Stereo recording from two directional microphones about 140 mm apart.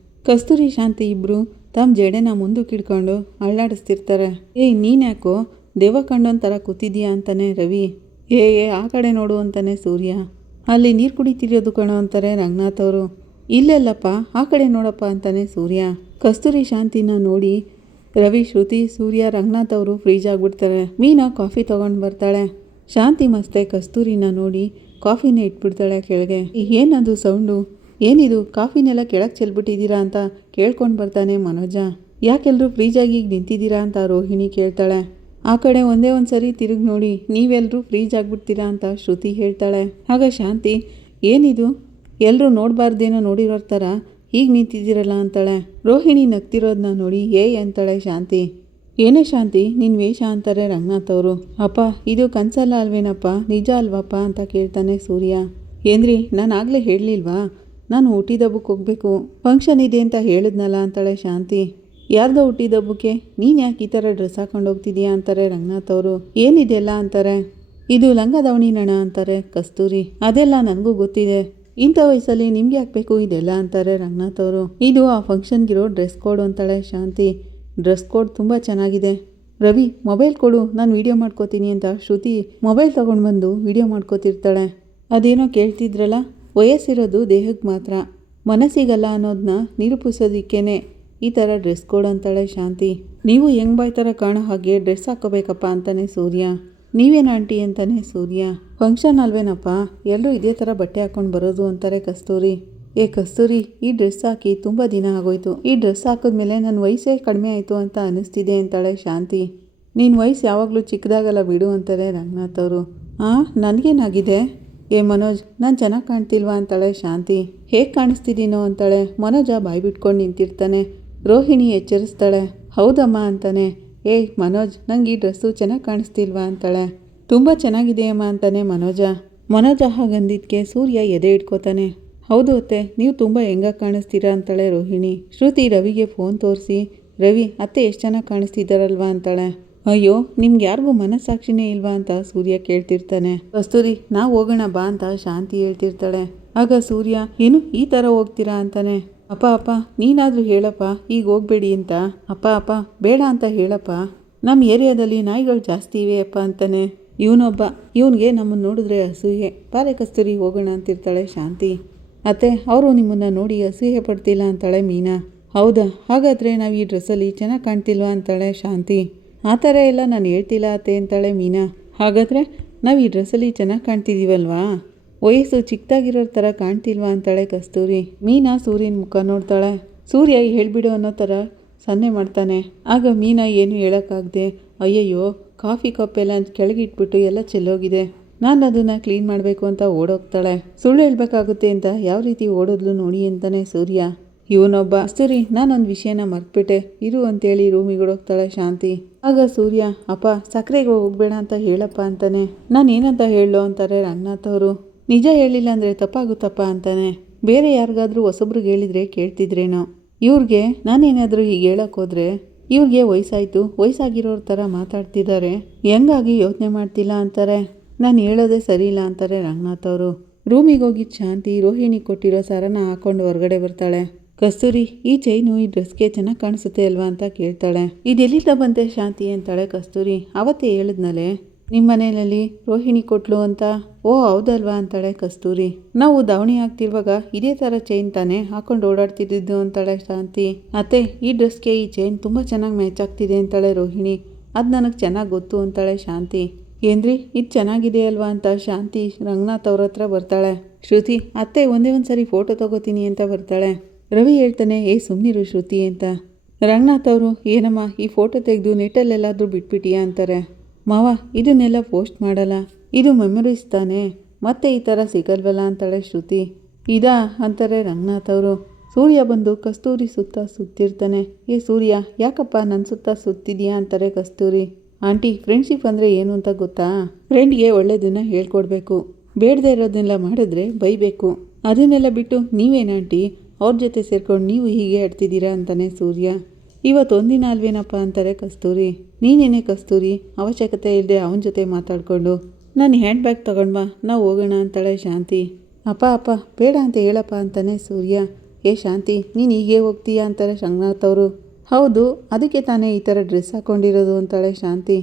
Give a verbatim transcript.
ಕಸ್ತೂರಿ ಶಾಂತಿ ಇಬ್ಬರು ತಮ್ಮ ಜಡೆನ ಮುಂದಕ್ಕೆ ಇಟ್ಕೊಂಡು ಅಳ್ಳಾಡಿಸ್ತಿರ್ತಾರೆ. ಏಯ್ ನೀನ್ಯಾಕೋ ದೆವ್ವ ಕಂಡೊಂಥರ ಕೂತಿದ್ಯಾ ಅಂತಾನೆ ರವಿ. ಏ ಏ ಆ ಕಡೆ ನೋಡು ಅಂತಾನೆ ಸೂರ್ಯ. ಅಲ್ಲಿ ನೀರು ಕುಡಿತಿರೋದು ಕಣೋ ಅಂತಾರೆ ರಂಗನಾಥ್ ಅವರು. ಇಲ್ಲೆಲ್ಲಪ್ಪ ಆ ಕಡೆ ನೋಡಪ್ಪ ಅಂತಾನೆ ಸೂರ್ಯ. ಕಸ್ತೂರಿ ಶಾಂತಿನ ನೋಡಿ ರವಿ, ಶ್ರುತಿ, ಸೂರ್ಯ, ರಂಗನಾಥ್ ಅವರು ಫ್ರೀಜ್ ಆಗಿಬಿಡ್ತಾರೆ. ಮೀನಾ ಕಾಫಿ ತೊಗೊಂಡು ಬರ್ತಾಳೆ. ಶಾಂತಿ ಮಸ್ತೆ ಕಸ್ತೂರಿನ ನೋಡಿ ಕಾಫಿನ ಇಟ್ಬಿಡ್ತಾಳೆ ಕೆಳಗೆ. ಏನದು ಸೌಂಡು, ಏನಿದು ಕಾಫಿನೆಲ್ಲ ಕೆಳಗೆ ಚೆಲ್ಬಿಟ್ಟಿದ್ದೀರಾ ಅಂತ ಕೇಳ್ಕೊಂಡು ಬರ್ತಾನೆ ಮನೋಜ. ಯಾಕೆಲ್ಲರೂ ಫ್ರೀಜಾಗಿ ಈಗ ನಿಂತಿದ್ದೀರಾ ಅಂತ ರೋಹಿಣಿ ಕೇಳ್ತಾಳೆ. ಆ ಕಡೆ ಒಂದೇ ಒಂದು ಸರಿ ತಿರುಗಿ ನೋಡಿ, ನೀವೆಲ್ಲರೂ ಫ್ರೀಜ್ ಆಗಿಬಿಡ್ತೀರಾ ಅಂತ ಶ್ರುತಿ ಹೇಳ್ತಾಳೆ. ಆಗ ಶಾಂತಿ, ಏನಿದು ಎಲ್ಲರೂ ನೋಡಬಾರ್ದೇನೋ ನೋಡಿರೋ ಥರ ಈಗ ನಿಂತಿದ್ದೀರಲ್ಲ ಅಂತಾಳೆ. ರೋಹಿಣಿ ನಗ್ತಿರೋದನ್ನ ನೋಡಿ ಏಯ್ ಅಂತಾಳೆ ಶಾಂತಿ. ಏನೇ ಶಾಂತಿ ನಿನ್ನ ವೇಷ ಅಂತಾರೆ ರಂಗನಾಥ್ ಅವರು. ಅಪ್ಪ ಇದು ಕನ್ಸಲ್ಲ ಅಲ್ವೇನಪ್ಪ, ನಿಜ ಅಲ್ವಪ್ಪ ಅಂತ ಕೇಳ್ತಾನೆ ಸೂರ್ಯ. ಏನ್ರಿ ನಾನು ಆಗಲೇ ಹೇಳಲಿಲ್ವಾ, ನಾನು ಹುಟ್ಟಿದಬ್ಬಕ್ಕೆ ಹೋಗಬೇಕು, ಫಂಕ್ಷನ್ ಇದೆ ಅಂತ ಹೇಳಿದ್ನಲ್ಲ ಅಂತಾಳೆ ಶಾಂತಿ. ಯಾರ್ದೋ ಹುಟ್ಟಿದಬ್ಬಕ್ಕೆ ನೀನು ಯಾಕೆ ಈ ಥರ ಡ್ರೆಸ್ ಹಾಕೊಂಡು ಹೋಗ್ತಿದ್ಯಾ ಅಂತಾರೆ ರಂಗನಾಥ್ ಅವರು. ಏನಿದೆಲ್ಲ ಅಂತಾರೆ. ಇದು ಲಂಗ ದಾವಣಿ ನಣ ಅಂತಾರೆ ಕಸ್ತೂರಿ. ಅದೆಲ್ಲ ನನಗೂ ಗೊತ್ತಿದೆ, ಇಂಥ ವಯಸ್ಸಲ್ಲಿ ನಿಮ್ಗೆ ಯಾಕೆ ಬೇಕು ಇದೆಲ್ಲ ಅಂತಾರೆ ರಂಗನಾಥ್ ಅವರು. ಇದು ಆ ಫಂಕ್ಷನ್ಗಿರೋ ಡ್ರೆಸ್ ಕೋಡ್ ಅಂತಾಳೆ ಶಾಂತಿ. ಡ್ರೆಸ್ ಕೋಡ್ ತುಂಬ ಚೆನ್ನಾಗಿದೆ. ರವಿ ಮೊಬೈಲ್ ಕೊಡು, ನಾನು ವೀಡಿಯೋ ಮಾಡ್ಕೋತೀನಿ ಅಂತ ಶ್ರುತಿ ಮೊಬೈಲ್ ತೊಗೊಂಡು ಬಂದು ವೀಡಿಯೋ ಮಾಡ್ಕೋತಿರ್ತಾಳೆ. ಅದೇನೋ ಕೇಳ್ತಿದ್ರಲ್ಲ, ವಯಸ್ಸಿರೋದು ದೇಹಕ್ಕೆ ಮಾತ್ರ, ಮನಸ್ಸಿಗಲ್ಲ ಅನ್ನೋದನ್ನ ನಿರೂಪಿಸೋದಕ್ಕೇನೆ ಈ ಥರ ಡ್ರೆಸ್ ಕೋಡ್ ಅಂತಾಳೆ ಶಾಂತಿ. ನೀವು ಹೆಂಗ್ ಬಾಯ್ ಥರ ಕಾಣೋ ಹಾಗೆ ಡ್ರೆಸ್ ಹಾಕೋಬೇಕಪ್ಪ ಅಂತಾನೆ ಸೂರ್ಯ. ನೀವೇನು ಆಂಟಿ ಅಂತಾನೆ ಸೂರ್ಯ. ಫಂಕ್ಷನ್ ಅಲ್ವೇನಪ್ಪ, ಎಲ್ಲರೂ ಇದೇ ಥರ ಬಟ್ಟೆ ಹಾಕೊಂಡು ಬರೋದು ಅಂತಾರೆ ಕಸ್ತೂರಿ. ಏ ಕಸ್ತೂರಿ ಈ ಡ್ರೆಸ್ ಹಾಕಿ ತುಂಬ ದಿನ ಆಗೋಯ್ತು, ಈ ಡ್ರೆಸ್ ಹಾಕಿದ್ಮೇಲೆ ನನ್ನ ವಯಸ್ಸೇ ಕಡಿಮೆ ಆಯಿತು ಅಂತ ಅನ್ನಿಸ್ತಿದೆ ಅಂತಾಳೆ ಶಾಂತಿ. ನಿನ್ನ ವಯಸ್ಸು ಯಾವಾಗಲೂ ಚಿಕ್ಕದಾಗಲ್ಲ ಬಿಡು ಅಂತಾರೆ ರಂಗನಾಥ್ ಅವರು. ಹಾಂ ನನಗೇನಾಗಿದೆ, ಏ ಮನೋಜ್ ನಾನು ಚೆನ್ನಾಗಿ ಕಾಣ್ತಿಲ್ವಾ ಅಂತಾಳೆ ಶಾಂತಿ. ಹೇಗೆ ಕಾಣಿಸ್ತಿದ್ದೀನೋ ಅಂತಾಳೆ. ಮನೋಜ ಬಾಯಿ ಬಿಟ್ಕೊಂಡು ನಿಂತಿರ್ತಾನೆ. ರೋಹಿಣಿ ಎಚ್ಚರಿಸ್ತಾಳೆ. ಹೌದಮ್ಮ ಅಂತಾನೆ. ಏಯ್ ಮನೋಜ್ ನಂಗೆ ಈ ಡ್ರೆಸ್ಸು ಚೆನ್ನಾಗಿ ಕಾಣಿಸ್ತಿಲ್ವಾ ಅಂತಾಳೆ. ತುಂಬ ಚೆನ್ನಾಗಿದೆಯಮ್ಮ ಅಂತಾನೆ ಮನೋಜ. ಮನೋಜ ಹಾಗಂದಿದ್ದಕ್ಕೆ ಸೂರ್ಯ ಎದೆ ಇಟ್ಕೋತಾನೆ. ಹೌದು ಅತ್ತೆ ನೀವು ತುಂಬ ಹೆಂಗಾಗಿ ಕಾಣಿಸ್ತೀರಾ ಅಂತಾಳೆ ರೋಹಿಣಿ. ಶ್ರುತಿ ರವಿಗೆ ಫೋನ್ ತೋರಿಸಿ, ರವಿ ಅತ್ತೆ ಎಷ್ಟು ಚೆನ್ನಾಗಿ ಕಾಣಿಸ್ತಿದ್ದಾರಲ್ವಾ ಅಂತಾಳೆ. ಅಯ್ಯೋ ನಿಮ್ಗೆ ಯಾರಿಗೂ ಮನಸ್ಸಾಕ್ಷಿನೇ ಇಲ್ವಾ ಅಂತ ಸೂರ್ಯ ಕೇಳ್ತಿರ್ತಾನೆ. ಕಸ್ತೂರಿ ನಾವು ಹೋಗೋಣ ಬಾ ಅಂತ ಶಾಂತಿ ಹೇಳ್ತಿರ್ತಾಳೆ. ಆಗ ಸೂರ್ಯ, ಏನು ಈ ಥರ ಹೋಗ್ತೀರಾ ಅಂತಾನೆ. ಅಪ್ಪ ಅಪ್ಪ ನೀನಾದರೂ ಹೇಳಪ್ಪ ಈಗ ಹೋಗ್ಬೇಡಿ ಅಂತ. ಅಪ್ಪ ಅಪ್ಪ ಬೇಡ ಅಂತ ಹೇಳಪ್ಪ, ನಮ್ಮ ಏರಿಯಾದಲ್ಲಿ ನಾಯಿಗಳು ಜಾಸ್ತಿ ಇವೆ ಅಪ್ಪ ಅಂತಾನೆ. ಇವನೊಬ್ಬ, ಇವನಿಗೆ ನಮ್ಮನ್ನು ನೋಡಿದ್ರೆ ಅಸೂಯೆ. ಬಾರೆ ಕಸ್ತೂರಿ ಹೋಗೋಣ ಅಂತಿರ್ತಾಳೆ ಶಾಂತಿ. ಅತ್ತೆ ಅವರು ನಿಮ್ಮನ್ನು ನೋಡಿ ಅಸೂಯೆ ಪಡ್ತಿಲ್ಲ ಅಂತಾಳೆ ಮೀನಾ. ಹೌದಾ, ಹಾಗಾದರೆ ನಾವು ಈ ಡ್ರೆಸ್ಸಲ್ಲಿ ಚೆನ್ನಾಗಿ ಕಾಣ್ತಿಲ್ವಾ ಅಂತಾಳೆ ಶಾಂತಿ. ಆ ಥರ ಎಲ್ಲ ನಾನು ಹೇಳ್ತಿಲ್ಲ ಅತ್ತೆ ಅಂತಾಳೆ ಮೀನಾ. ಹಾಗಾದರೆ ನಾವು ಈ ಡ್ರೆಸ್ಸಲ್ಲಿ ಚೆನ್ನಾಗಿ ಕಾಣ್ತಿದ್ದೀವಲ್ವಾ, ವಯಸ್ಸು ಚಿಕ್ಕದಾಗಿರೋ ಥರ ಕಾಣ್ತಿಲ್ವಾ ಅಂತಾಳೆ ಕಸ್ತೂರಿ. ಮೀನಾ ಸೂರ್ಯನ ಮುಖ ನೋಡ್ತಾಳೆ. ಸೂರ್ಯ ಹೇಳ್ಬಿಡು ಅನ್ನೋ ಥರ ಸನ್ನೆ ಮಾಡ್ತಾನೆ. ಆಗ ಮೀನಾ ಏನು ಹೇಳೋಕ್ಕಾಗದೆ, ಅಯ್ಯಯ್ಯೋ ಕಾಫಿ ಕಪ್ಪೆಲ್ಲ ಅಂತ ಕೆಳಗಿಟ್ಬಿಟ್ಟು ಎಲ್ಲ ಚೆಲ್ಲೋಗಿದೆ, ನಾನು ಅದನ್ನು ಕ್ಲೀನ್ ಮಾಡಬೇಕು ಅಂತ ಓಡೋಗ್ತಾಳೆ. ಸುಳ್ಳು ಹೇಳ್ಬೇಕಾಗುತ್ತೆ ಅಂತ ಯಾವ ರೀತಿ ಓಡೋದ್ಲು ನೋಡಿ ಅಂತಾನೆ ಸೂರ್ಯ. ಇವನೊಬ್ಬ ಕಸ್ತೂರಿ ನಾನೊಂದು ವಿಷಯನ ಮರ್ತ್ಬಿಟ್ಟೆ ಇರು ಅಂತೇಳಿ ರೂಮಿಗೆ ಹೋಗ್ತಾಳೆ ಶಾಂತಿ. ಆಗ ಸೂರ್ಯ, ಅಪ್ಪ ಸಕ್ಕರೆಗೆ ಹೋಗ್ಬೇಡ ಅಂತ ಹೇಳಪ್ಪ ಅಂತಾನೆ. ನಾನು ಏನಂತ ಹೇಳೋ ಅಂತಾರೆ ರಂಗನಾಥವರು. ನಿಜ ಹೇಳಿಲ್ಲ ಅಂದರೆ ತಪ್ಪಾಗುತ್ತಪ್ಪ ಅಂತಾನೆ. ಬೇರೆ ಯಾರಿಗಾದ್ರೂ ಹೊಸಬ್ರಿಗೆ ಹೇಳಿದ್ರೆ ಕೇಳ್ತಿದ್ರೇನೋ, ಇವ್ರಿಗೆ ನಾನೇನಾದರೂ ಹೀಗೆ ಹೇಳೋಕ್ಕೋದ್ರೆ ಇವ್ರಿಗೆ ವಯಸ್ಸಾಯಿತು, ವಯಸ್ಸಾಗಿರೋರ ಥರ ಮಾತಾಡ್ತಿದ್ದಾರೆ, ಹೆಂಗಾಗಿ ಯೋಚನೆ ಮಾಡ್ತಿಲ್ಲ ಅಂತಾರೆ. ನಾನು ಹೇಳೋದೇ ಸರಿ ಇಲ್ಲ ಅಂತಾರೆ ರಂಗನಾಥ್ ಅವರು. ರೂಮಿಗೆ ಹೋಗಿದ್ದು ಶಾಂತಿ ರೋಹಿಣಿ ಕೊಟ್ಟಿರೋ ಸರನ ಹಾಕೊಂಡು ಹೊರಗಡೆ ಬರ್ತಾಳೆ. ಕಸ್ತೂರಿ ಈ ಚೈನು ಈ ಡ್ರೆಸ್ಗೆ ಚೆನ್ನಾಗಿ ಕಾಣಿಸುತ್ತೆ ಅಲ್ವಾ ಅಂತ ಕೇಳ್ತಾಳೆ. ಇದೆಲ್ಲಿಂದ ಬಂತೆ ಶಾಂತಿ ಅಂತಾಳೆ ಕಸ್ತೂರಿ. ಅವತ್ತೇ ಹೇಳಿದ್ನಲೆ ನಿಮ್ಮ ಮನೆಯಲ್ಲಿ ರೋಹಿಣಿ ಕೊಟ್ಲು ಅಂತ. ಓ ಹೌದಲ್ವಾ ಅಂತಾಳೆ ಕಸ್ತೂರಿ. ನಾವು ದಾವಣಿ ಆಗ್ತಿರುವಾಗ ಇದೇ ಥರ ಚೈನ್ ತಾನೇ ಹಾಕೊಂಡು ಓಡಾಡ್ತಿದ್ದು ಅಂತಾಳೆ ಶಾಂತಿ. ಅತ್ತೆ ಈ ಡ್ರೆಸ್ಗೆ ಈ ಚೈನ್ ತುಂಬ ಚೆನ್ನಾಗಿ ಮ್ಯಾಚ್ ಆಗ್ತಿದೆ ಅಂತಾಳೆ ರೋಹಿಣಿ. ಅದು ನನಗೆ ಚೆನ್ನಾಗಿ ಗೊತ್ತು ಅಂತಾಳೆ ಶಾಂತಿ. ಏನ್ರಿ ಇದು ಚೆನ್ನಾಗಿದೆ ಅಲ್ವಾ ಅಂತ ಶಾಂತಿ ರಂಗನಾಥ್ ಅವ್ರ ಹತ್ರ ಬರ್ತಾಳೆ. ಶ್ರುತಿ ಅತ್ತೆ ಒಂದೇ ಒಂದು ಸರಿ ಫೋಟೋ ತಗೋತೀನಿ ಅಂತ ಬರ್ತಾಳೆ. ರವಿ ಹೇಳ್ತಾನೆ, ಏ ಸುಮ್ಮನಿರು ಶ್ರುತಿ ಅಂತ. ರಂಗನಾಥ್ ಅವರು, ಏನಮ್ಮ ಈ ಫೋಟೋ ತೆಗೆದು ನೆಟ್ಟಲ್ಲೆಲ್ಲಾದರೂ ಬಿಟ್ಬಿಟ್ಟಿಯಾ ಅಂತಾರೆ. ಮಾವ ಇದನ್ನೆಲ್ಲ ಪೋಸ್ಟ್ ಮಾಡಲ್ಲ, ಇದು ಮೆಮೊರೀಸ್ ತಾನೆ, ಮತ್ತೆ ಈ ಥರ ಸಿಗಲ್ವಲ್ಲ ಅಂತಾಳೆ ಶ್ರುತಿ. ಇದಾ ಅಂತಾರೆ ರಂಗನಾಥ್ ಅವರು. ಸೂರ್ಯ ಬಂದು ಕಸ್ತೂರಿ ಸುತ್ತ ಸುತ್ತಿರ್ತಾನೆ. ಏ ಸೂರ್ಯ ಯಾಕಪ್ಪ ನನ್ನ ಸುತ್ತ ಸುತ್ತಿದ್ಯಾ ಅಂತಾರೆ ಕಸ್ತೂರಿ. ಆಂಟಿ ಫ್ರೆಂಡ್ಶಿಪ್ ಅಂದರೆ ಏನು ಅಂತ ಗೊತ್ತಾ, ಫ್ರೆಂಡ್ಗೆ ಒಳ್ಳೆಯದನ್ನು ಹೇಳ್ಕೊಡ್ಬೇಕು, ಬೇಡದೇ ಇರೋದನ್ನೆಲ್ಲ ಮಾಡಿದ್ರೆ ಬೈಬೇಕು, ಅದನ್ನೆಲ್ಲ ಬಿಟ್ಟು ನೀವೇನಾಂಟಿ ಅವ್ರ ಜೊತೆ ಸೇರ್ಕೊಂಡು ನೀವು ಹೀಗೆ ಆಡ್ತಿದ್ದೀರಾ ಅಂತಾನೆ ಸೂರ್ಯ. ಇವತ್ತು ಒಂದಿನ ಅಲ್ವೇನಪ್ಪ ಅಂತಾರೆ ಕಸ್ತೂರಿ. ನೀನೇನೆ ಕಸ್ತೂರಿ ಅವಶ್ಯಕತೆ ಇಲ್ಲದೆ ಅವನ ಜೊತೆ ಮಾತಾಡಿಕೊಂಡು ನಾನು ಹ್ಯಾಂಡ್ ಬ್ಯಾಗ್ ತೊಗೊಂಡ್ಬಾ ನಾವು ಹೋಗೋಣ ಅಂತಾಳೆ ಶಾಂತಿ. ಅಪ್ಪ ಅಪ್ಪ ಬೇಡ ಅಂತ ಹೇಳಪ್ಪ ಅಂತಾನೆ ಸೂರ್ಯ. ಏ ಶಾಂತಿ ನೀನು ಹೀಗೆ ಹೋಗ್ತೀಯಾ ಅಂತಾರೆ ರಂಗನಾಥ್ ಅವರು. ಹೌದು ಅದಕ್ಕೆ ತಾನೇ ಈ ಥರ ಡ್ರೆಸ್ ಹಾಕ್ಕೊಂಡಿರೋದು ಅಂತಾಳೆ ಶಾಂತಿ.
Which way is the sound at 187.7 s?
35° right (ahead or behind).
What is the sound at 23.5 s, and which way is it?
A woman's voice, 40° right (ahead or behind).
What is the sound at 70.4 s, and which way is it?
Speech, 35° right (ahead or behind).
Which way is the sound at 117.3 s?
35° right (ahead or behind).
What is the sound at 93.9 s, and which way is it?
Speech, 35° right (ahead or behind).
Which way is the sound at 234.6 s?
40° right (ahead or behind).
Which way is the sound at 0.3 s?
35° right (ahead or behind).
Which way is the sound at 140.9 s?
40° right (ahead or behind).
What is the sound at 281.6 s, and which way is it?
A woman's voice, 35° right (ahead or behind).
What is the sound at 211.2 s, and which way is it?
A woman's voice, 35° right (ahead or behind).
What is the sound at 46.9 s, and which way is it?
A woman's voice, 30° right (ahead or behind).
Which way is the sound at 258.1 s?
40° right (ahead or behind).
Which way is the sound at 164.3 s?
40° right (ahead or behind).